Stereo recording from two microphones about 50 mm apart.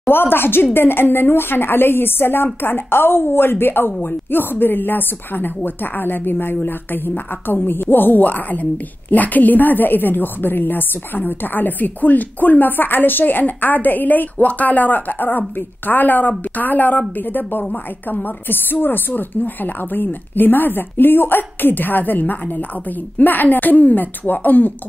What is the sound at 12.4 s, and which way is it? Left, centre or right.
A woman's voice, left.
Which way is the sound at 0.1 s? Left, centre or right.
Left.